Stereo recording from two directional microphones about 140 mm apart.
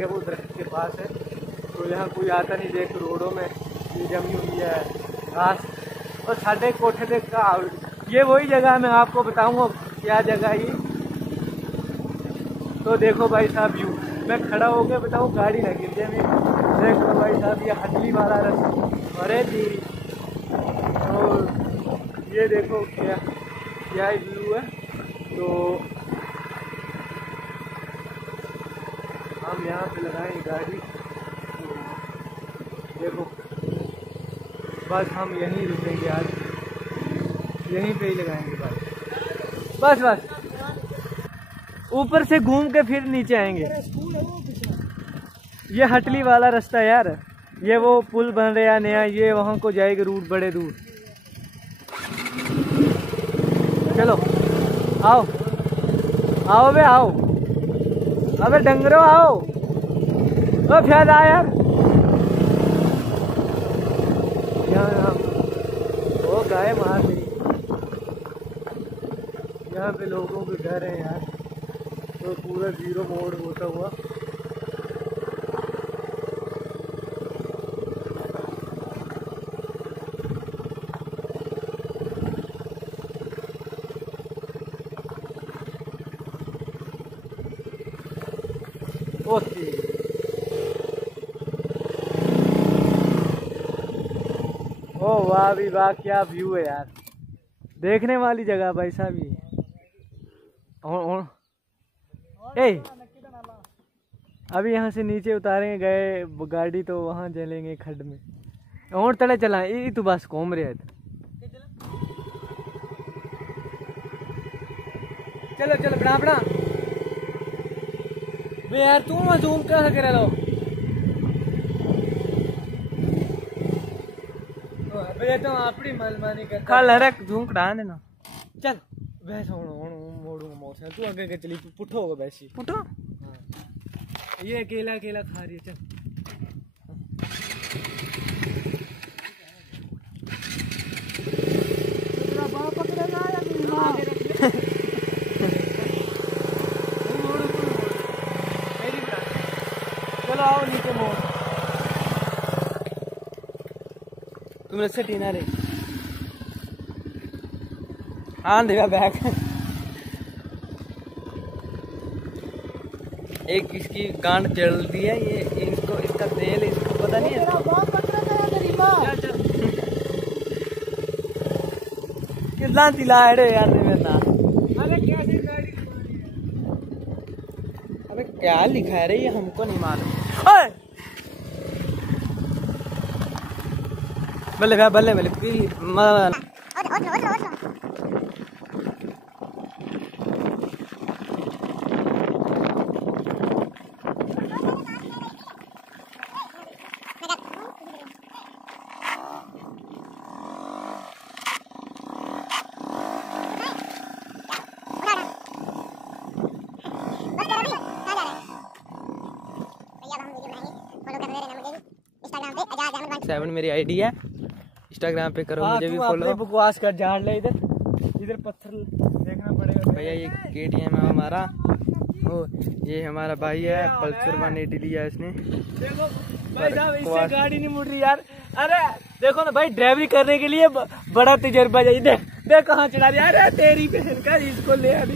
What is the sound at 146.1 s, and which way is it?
Vehicle, 25° right (ahead or behind).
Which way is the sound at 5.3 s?
5° right (ahead or behind).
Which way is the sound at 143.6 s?
90° right.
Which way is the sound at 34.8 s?
5° right (ahead or behind).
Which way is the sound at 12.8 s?
5° right (ahead or behind).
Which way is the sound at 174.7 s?
45° right (ahead or behind).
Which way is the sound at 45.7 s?
5° right (ahead or behind).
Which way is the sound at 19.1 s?
Centre (ahead or behind).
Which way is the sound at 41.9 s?
10° right (ahead or behind).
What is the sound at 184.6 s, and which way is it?
Speech, 10° left (ahead or behind).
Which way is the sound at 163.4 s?
Centre (ahead or behind).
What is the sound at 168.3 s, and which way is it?
Vehicle, 55° right (ahead or behind).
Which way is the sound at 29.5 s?
5° right (ahead or behind).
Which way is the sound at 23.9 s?
10° right (ahead or behind).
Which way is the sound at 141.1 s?
90° right.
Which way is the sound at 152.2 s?
10° left (ahead or behind).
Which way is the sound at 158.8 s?
20° left (ahead or behind).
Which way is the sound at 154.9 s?
20° left (ahead or behind).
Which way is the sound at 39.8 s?
5° right (ahead or behind).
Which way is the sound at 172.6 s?
15° right (ahead or behind).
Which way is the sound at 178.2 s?
55° right (ahead or behind).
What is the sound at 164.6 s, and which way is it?
Speech, centre (ahead or behind).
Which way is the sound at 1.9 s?
5° right (ahead or behind).